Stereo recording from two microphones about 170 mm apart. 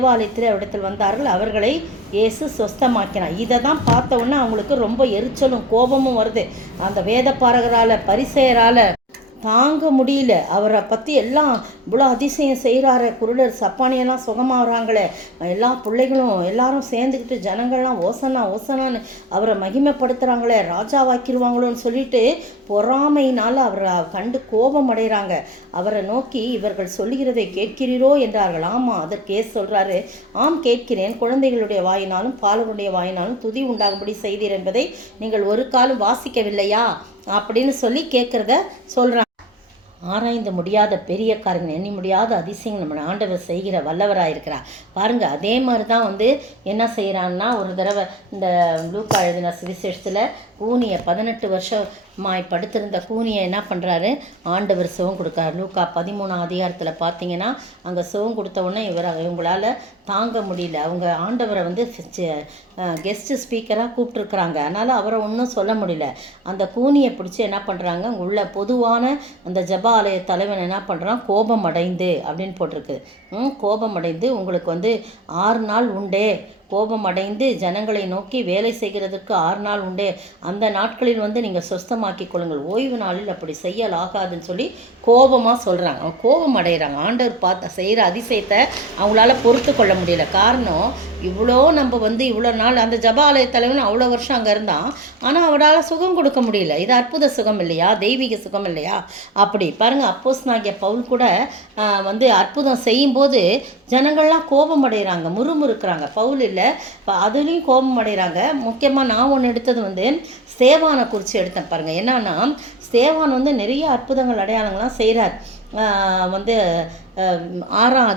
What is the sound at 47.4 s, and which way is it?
A woman's voice, 30° right (ahead or behind).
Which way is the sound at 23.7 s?
50° right (ahead or behind).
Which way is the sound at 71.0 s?
40° right (ahead or behind).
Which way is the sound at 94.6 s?
50° right (ahead or behind).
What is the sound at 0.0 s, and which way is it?
A woman's voice, 45° right (ahead or behind).